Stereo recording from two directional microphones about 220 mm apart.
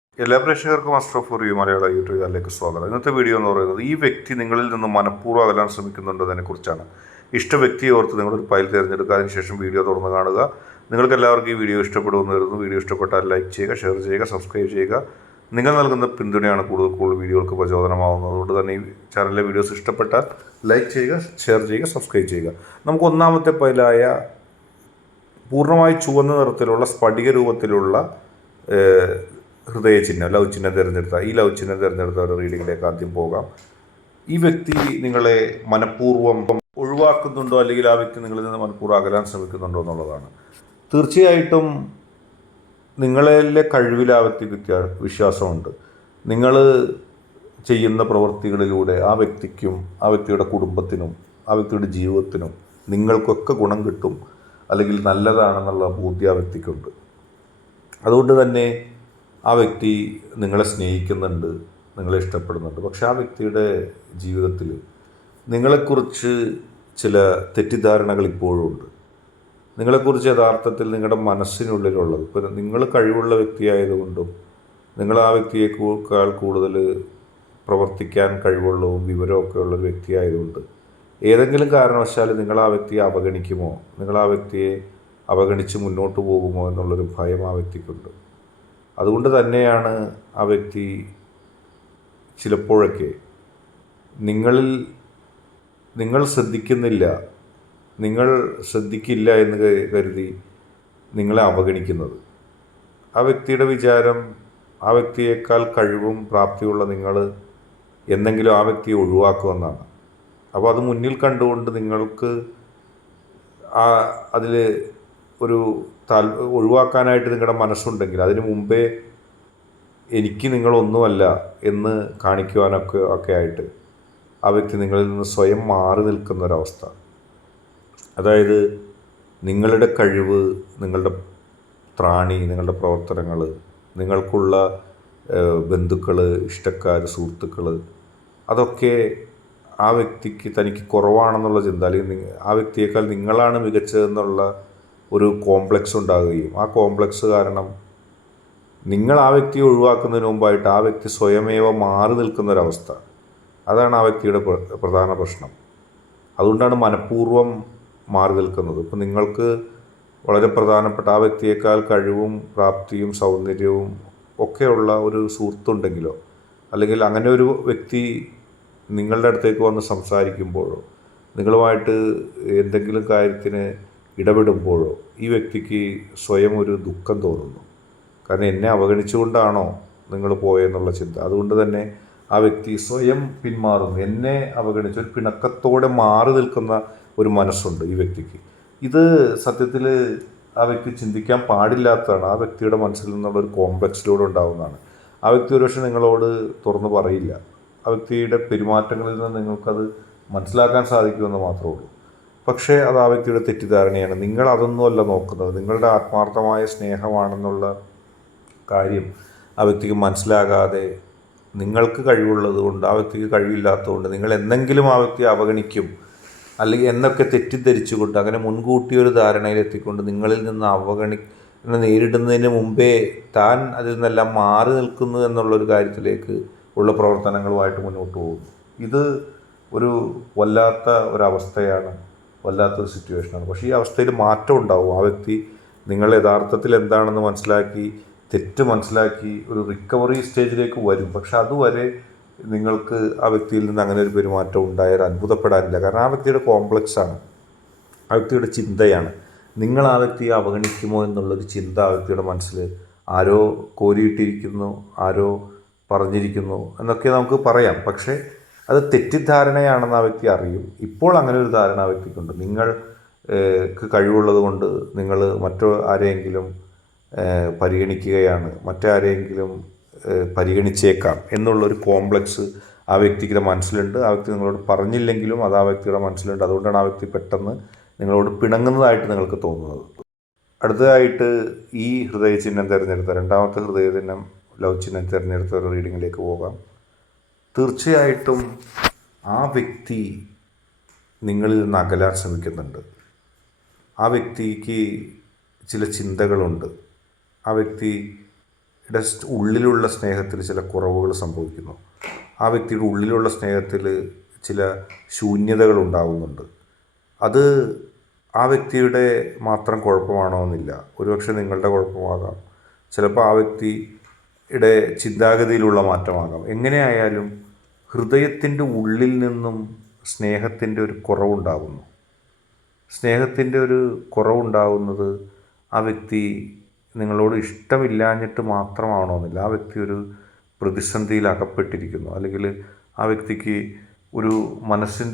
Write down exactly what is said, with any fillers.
എല്ലാ പ്രേക്ഷകർക്കും astro for you Malayala YouTube ചാനലിലേക്ക് സ്വാഗതം. ഇന്നത്തെ വീഡിയോ എന്ന് പറയുന്നത് ഈ വ്യക്തി നിങ്ങളിൽ നിന്ന് മനഃപൂർവ്വം അകലാൻ ശ്രമിക്കുന്നുണ്ടതിനെ കുറിച്ചാണ്. ഇഷ്ട വ്യക്തിയെ ഓർത്ത് നിങ്ങളൊരു ഫയൽ തിരഞ്ഞെടുക്കുക. അതിനുശേഷം വീഡിയോ തുറന്ന് കാണുക. നിങ്ങൾക്ക് എല്ലാവർക്കും ഈ വീഡിയോ ഇഷ്ടപ്പെടുമെന്ന് കരുതുന്നു. വീഡിയോ ഇഷ്ടപ്പെട്ടാൽ ലൈക്ക് ചെയ്യുക, ഷെയർ ചെയ്യുക, സബ്സ്ക്രൈബ് ചെയ്യുക. നിങ്ങൾ നൽകുന്ന പിന്തുണയാണ് കൂടുതൽ കൂടുതൽ വീഡിയോകൾക്ക് പ്രചോദനമാവുന്നത്. അതുകൊണ്ട് തന്നെ ഈ ചാനലിലെ വീഡിയോസ് ഇഷ്ടപ്പെട്ടാൽ ലൈക്ക് ചെയ്യുക, ഷെയർ ചെയ്യുക, സബ്സ്ക്രൈബ് ചെയ്യുക. നമുക്ക് ഒന്നാമത്തെ ഫയലായ പൂർണ്ണമായി ചുവന്ന നിറത്തിലുള്ള സ്ഫടിക രൂപത്തിലുള്ള ഹൃദയ ചിഹ്നം, ലവ് ചിഹ്നം തിരഞ്ഞെടുത്ത ഈ ലവ് ചിഹ്നം തിരഞ്ഞെടുത്ത ഒരു റീഡിങ്ങിലേക്ക് ആദ്യം പോകാം. ഈ വ്യക്തി നിങ്ങളെ മനഃപൂർവ്വം ഒഴിവാക്കുന്നുണ്ടോ, അല്ലെങ്കിൽ ആ വ്യക്തി നിങ്ങളിൽ നിന്ന് മനഃപൂർവ്വം അകലാൻ ശ്രമിക്കുന്നുണ്ടോ എന്നുള്ളതാണ്. തീർച്ചയായിട്ടും നിങ്ങളിലെ കഴിവിൽ ആ വ്യക്തിക്ക് വിശ്വാസമുണ്ട്. നിങ്ങൾ ചെയ്യുന്ന പ്രവൃത്തികളിലൂടെ ആ വ്യക്തിക്കും ആ വ്യക്തിയുടെ കുടുംബത്തിനും ആ വ്യക്തിയുടെ ജീവിതത്തിനും നിങ്ങൾക്കൊക്കെ ഗുണം കിട്ടും, അല്ലെങ്കിൽ നല്ലതാണെന്നുള്ള ബോധ്യം ആ വ്യക്തിക്കുണ്ട്. അതുകൊണ്ട് തന്നെ ആ വ്യക്തി നിങ്ങളെ സ്നേഹിക്കുന്നുണ്ട്, നിങ്ങളെ ഇഷ്ടപ്പെടുന്നുണ്ട്. പക്ഷെ ആ വ്യക്തിയുടെ ജീവിതത്തിൽ നിങ്ങളെക്കുറിച്ച് ചില തെറ്റിദ്ധാരണകൾ ഇപ്പോഴും ഉണ്ട്. നിങ്ങളെക്കുറിച്ച് യഥാർത്ഥത്തിൽ നിങ്ങളുടെ മനസ്സിനുള്ളിലുള്ളത്, ഇപ്പോൾ നിങ്ങൾ കഴിവുള്ള വ്യക്തിയായതുകൊണ്ടും നിങ്ങൾ ആ വ്യക്തിയേക്കാൾ കൂടുതൽ പ്രവർത്തിക്കാൻ കഴിവുള്ളതും വിവരമൊക്കെ ഉള്ളൊരു വ്യക്തിയായതുകൊണ്ട് ഏതെങ്കിലും കാരണവശാൽ നിങ്ങൾ ആ വ്യക്തിയെ അവഗണിക്കുമോ, നിങ്ങൾ ആ വ്യക്തിയെ അവഗണിച്ച് മുന്നോട്ട് പോകുമോ എന്നുള്ളൊരു ഭയം ആ വ്യക്തിക്കുണ്ട്. അതുകൊണ്ട് തന്നെയാണ് ആ വ്യക്തി ചിലപ്പോഴൊക്കെ നിങ്ങളിൽ നിങ്ങൾ ശ്രദ്ധിക്കുന്നില്ല, നിങ്ങൾ ശ്രദ്ധിക്കില്ല എന്ന് കരുതി നിങ്ങളെ അവഗണിക്കുന്നത്. ആ വ്യക്തിയുടെ വിചാരം ആ വ്യക്തിയേക്കാൾ കഴിവും പ്രാപ്തിയുള്ള നിങ്ങൾ എന്തെങ്കിലും ആ വ്യക്തിയെ ഒഴിവാക്കുമെന്നാണ്. അപ്പോൾ അത് മുന്നിൽ കണ്ടുകൊണ്ട് നിങ്ങൾക്ക് ആ അതിൽ ഒരു താൽ ഒഴിവാക്കാനായിട്ട് നിങ്ങളുടെ മനസ്സുണ്ടെങ്കിൽ അതിന് മുമ്പേ എനിക്ക് നിങ്ങളൊന്നുമല്ല എന്ന് കാണിക്കുവാനൊക്കെ ഒക്കെ ആയിട്ട് ആ വ്യക്തി നിങ്ങളിൽ നിന്ന് സ്വയം മാറി നിൽക്കുന്ന ഒരവസ്ഥ. അതായത് നിങ്ങളുടെ കഴിവ്, നിങ്ങളുടെ ത്രാണി, നിങ്ങളുടെ പ്രവർത്തനങ്ങൾ, നിങ്ങൾക്കുള്ള ബന്ധുക്കൾ, ഇഷ്ടക്കാർ, സുഹൃത്തുക്കൾ, അതൊക്കെ ആ വ്യക്തിക്ക് തനിക്ക് കുറവാണെന്നുള്ള ചിന്ത, അല്ലെങ്കിൽ ആ വ്യക്തിയേക്കാൾ നിങ്ങളാണ് മികച്ചതെന്നുള്ള ഒരു കോംപ്ലക്സ് ഉണ്ടാകുകയും ആ കോംപ്ലക്സ് കാരണം നിങ്ങൾ ആ വ്യക്തിയെ ഒഴിവാക്കുന്നതിന് മുമ്പായിട്ട് ആ വ്യക്തി സ്വയമേവ മാറി നിൽക്കുന്നൊരവസ്ഥ. അതാണ് ആ വ്യക്തിയുടെ പ്രധാന പ്രശ്നം. അതുകൊണ്ടാണ് മനഃപൂർവ്വം മാറി നിൽക്കുന്നത്. ഇപ്പം നിങ്ങൾക്ക് വളരെ പ്രധാനപ്പെട്ട ആ വ്യക്തിയേക്കാൾ കഴിവും പ്രാപ്തിയും സൗന്ദര്യവും ഒക്കെയുള്ള ഒരു സുഹൃത്തുണ്ടെങ്കിലോ, അല്ലെങ്കിൽ അങ്ങനെ ഒരു വ്യക്തി നിങ്ങളുടെ അടുത്തേക്ക് വന്ന് സംസാരിക്കുമ്പോഴോ, നിങ്ങളുമായിട്ട് എന്തെങ്കിലും കാര്യത്തിന് ഇടപെടുമ്പോഴോ ഈ വ്യക്തിക്ക് സ്വയം ഒരു ദുഃഖം തോന്നുന്നു. കാരണം എന്നെ അവഗണിച്ചുകൊണ്ടാണോ നിങ്ങൾ പോയെന്നുള്ള ചിന്ത. അതുകൊണ്ട് തന്നെ ആ വ്യക്തി സ്വയം പിന്മാറുന്നു. എന്നെ അവഗണിച്ച് ഒരു പിണക്കത്തോടെ മാറി നിൽക്കുന്ന ഒരു മനസ്സുണ്ട് ഈ വ്യക്തിക്ക്. ഇത് സത്യത്തിൽ ആ വ്യക്തി ചിന്തിക്കാൻ പാടില്ലാത്തതാണ്. ആ വ്യക്തിയുടെ മനസ്സിൽ നിന്നുള്ളൊരു കോംപ്ലക്സിലൂടെ ഉണ്ടാകുന്നതാണ്. ആ വ്യക്തി ഒരുപക്ഷെ നിങ്ങളോട് തുറന്നു പറയില്ല. ആ വ്യക്തിയുടെ പെരുമാറ്റങ്ങളിൽ നിന്ന് നിങ്ങൾക്കത് മനസ്സിലാക്കാൻ സാധിക്കുമെന്ന് മാത്രമേ ഉള്ളൂ. പക്ഷേ അത് ആ വ്യക്തിയുടെ തെറ്റിദ്ധാരണയാണ്. നിങ്ങൾ അതൊന്നുമല്ല നോക്കുന്നത്, നിങ്ങളുടെ ആത്മാർത്ഥമായ സ്നേഹമാണെന്നുള്ള കാര്യം ആ വ്യക്തിക്ക് മനസ്സിലാകാതെ നിങ്ങൾക്ക് കഴിവുള്ളത് കൊണ്ട് ആ വ്യക്തിക്ക് കഴിവില്ലാത്തതുകൊണ്ട് നിങ്ങൾ എന്തെങ്കിലും ആ വ്യക്തിയെ അവഗണിക്കും അല്ലെങ്കിൽ എന്നൊക്കെ തെറ്റിദ്ധരിച്ചുകൊണ്ട് അങ്ങനെ മുൻകൂട്ടി ഒരു ധാരണയിലെത്തിക്കൊണ്ട് നിങ്ങളിൽ നിന്ന് അവഗണി നേരിടുന്നതിന് മുമ്പേ താൻ അതിൽ നിന്നെല്ലാം മാറി നിൽക്കുന്നു എന്നുള്ളൊരു കാര്യത്തിലേക്ക് ഉള്ള പ്രവർത്തനങ്ങളുമായിട്ട് മുന്നോട്ട് പോകുന്നു. ഇത് ഒരു വല്ലാത്ത ഒരവസ്ഥയാണ്, വല്ലാത്തൊരു സിറ്റുവേഷനാണ്. പക്ഷേ ഈ അവസ്ഥയിൽ മാറ്റം ഉണ്ടാവും. ആ വ്യക്തി നിങ്ങൾ യഥാർത്ഥത്തിൽ എന്താണെന്ന് മനസ്സിലാക്കി തെറ്റ് മനസ്സിലാക്കി ഒരു റിക്കവറി സ്റ്റേജിലേക്ക് വരും. പക്ഷെ അതുവരെ നിങ്ങൾക്ക് ആ വ്യക്തിയിൽ നിന്ന് അങ്ങനെ ഒരു പെരുമാറ്റം ഉണ്ടായാൽ അത്ഭുതപ്പെടാനില്ല. കാരണം ആ വ്യക്തിയുടെ കോംപ്ലക്സാണ്, ആ വ്യക്തിയുടെ ചിന്തയാണ്. നിങ്ങൾ ആ വ്യക്തിയെ അവഗണിക്കുമോ എന്നുള്ളൊരു ചിന്ത ആ വ്യക്തിയുടെ മനസ്സിൽ ആരോ കോരിയിട്ടിരിക്കുന്നു, ആരോ പറഞ്ഞിരിക്കുന്നു എന്നൊക്കെ നമുക്ക് പറയാം. പക്ഷേ അത് തെറ്റിദ്ധാരണയാണെന്ന് ആ വ്യക്തി അറിയും. ഇപ്പോൾ അങ്ങനെ ഒരു ധാരണ ആ വ്യക്തിക്കുണ്ട്. നിങ്ങൾക്ക് കഴിവുള്ളത് കൊണ്ട് നിങ്ങൾ മറ്റോ ആരെയെങ്കിലും പരിഗണിക്കുകയാണ്, മറ്റാരെയെങ്കിലും പരിഗണിച്ചേക്കാം എന്നുള്ളൊരു കോംപ്ലക്സ് ആ വ്യക്തിയുടെ മനസ്സിലുണ്ട്. ആ വ്യക്തി നിങ്ങളോട് പറഞ്ഞില്ലെങ്കിലും അത് ആ വ്യക്തിയുടെ മനസ്സിലുണ്ട്. അതുകൊണ്ടാണ് ആ വ്യക്തി പെട്ടെന്ന് നിങ്ങളോട് പിണങ്ങുന്നതായിട്ട് നിങ്ങൾക്ക് തോന്നുന്നത്. അടുത്തതായിട്ട് ഈ ഹൃദയചിഹ്നം തിരഞ്ഞെടുത്ത രണ്ടാമത്തെ ഹൃദയചിഹ്നം ലവ് ചിഹ്നം തിരഞ്ഞെടുത്ത ഒരു റീഡിങ്ങിലേക്ക് പോകാം. തീർച്ചയായിട്ടും ആ വ്യക്തി നിങ്ങളിൽ നിന്ന് അകലാൻ ശ്രമിക്കുന്നുണ്ട്. ആ വ്യക്തിക്ക് ചില ചിന്തകളുണ്ട്. ആ വ്യക്തിയുടെ ഉള്ളിലുള്ള സ്നേഹത്തിൽ ചില കുറവുകൾ സംഭവിക്കുന്നു. ആ വ്യക്തിയുടെ ഉള്ളിലുള്ള സ്നേഹത്തിൽ ചില ശൂന്യതകൾ ഉണ്ടാകുന്നുണ്ട്. അത് ആ വ്യക്തിയുടെ മാത്രം കുഴപ്പമാണോ എന്നില്ല, ഒരുപക്ഷെ നിങ്ങളുടെ കുഴപ്പമാകാം, ചിലപ്പോൾ ആ വ്യക്തിയുടെ ചിന്താഗതിയിലുള്ള മാറ്റമാകാം. എങ്ങനെയായാലും ഹൃദയത്തിൻ്റെ ഉള്ളിൽ നിന്നും സ്നേഹത്തിൻ്റെ ഒരു കുറവുണ്ടാകുന്നു. സ്നേഹത്തിൻ്റെ ഒരു കുറവുണ്ടാകുന്നത് ആ വ്യക്തി നിങ്ങളോട് ഇഷ്ടമില്ലാഞ്ഞിട്ട് മാത്രമാണോന്നില്ല. ആ വ്യക്തി ഒരു പ്രതിസന്ധിയിൽ അകപ്പെട്ടിരിക്കുന്നു, അല്ലെങ്കിൽ ആ വ്യക്തിക്ക് ഒരു മനസ്സിൻ്റെ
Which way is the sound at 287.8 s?
30° left (ahead or behind).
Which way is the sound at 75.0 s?
25° left (ahead or behind).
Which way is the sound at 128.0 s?
25° left (ahead or behind).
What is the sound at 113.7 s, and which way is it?
A man's voice, 25° left (ahead or behind).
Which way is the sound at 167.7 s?
25° left (ahead or behind).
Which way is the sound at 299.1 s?
15° left (ahead or behind).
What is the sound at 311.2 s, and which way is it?
Speech, 15° left (ahead or behind).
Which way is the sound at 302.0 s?
35° left (ahead or behind).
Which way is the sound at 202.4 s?
25° left (ahead or behind).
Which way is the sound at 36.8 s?
35° left (ahead or behind).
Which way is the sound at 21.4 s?
10° left (ahead or behind).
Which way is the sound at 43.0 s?
20° left (ahead or behind).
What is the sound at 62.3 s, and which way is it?
Speech, 20° left (ahead or behind).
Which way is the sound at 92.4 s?
30° left (ahead or behind).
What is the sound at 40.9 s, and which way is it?
A man's voice, 40° left (ahead or behind).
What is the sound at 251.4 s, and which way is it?
Speech, 15° left (ahead or behind).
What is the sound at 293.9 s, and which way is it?
Speech, 15° left (ahead or behind).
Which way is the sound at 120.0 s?
25° left (ahead or behind).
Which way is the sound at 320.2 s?
10° left (ahead or behind).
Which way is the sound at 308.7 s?
15° left (ahead or behind).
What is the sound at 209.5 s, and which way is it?
Speech, 20° left (ahead or behind).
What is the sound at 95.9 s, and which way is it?
A man's voice, 25° left (ahead or behind).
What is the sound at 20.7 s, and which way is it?
Speech, 45° left (ahead or behind).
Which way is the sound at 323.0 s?
10° left (ahead or behind).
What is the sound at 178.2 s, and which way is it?
Speech, 25° left (ahead or behind).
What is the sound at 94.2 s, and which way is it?
Speech, 25° left (ahead or behind).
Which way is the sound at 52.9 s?
20° left (ahead or behind).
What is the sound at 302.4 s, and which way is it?
Speech, 15° left (ahead or behind).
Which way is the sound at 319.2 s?
25° left (ahead or behind).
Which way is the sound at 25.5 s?
10° left (ahead or behind).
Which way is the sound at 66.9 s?
25° left (ahead or behind).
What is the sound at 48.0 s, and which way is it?
Speech, 25° left (ahead or behind).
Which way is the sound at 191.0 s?
25° left (ahead or behind).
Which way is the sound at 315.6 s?
15° left (ahead or behind).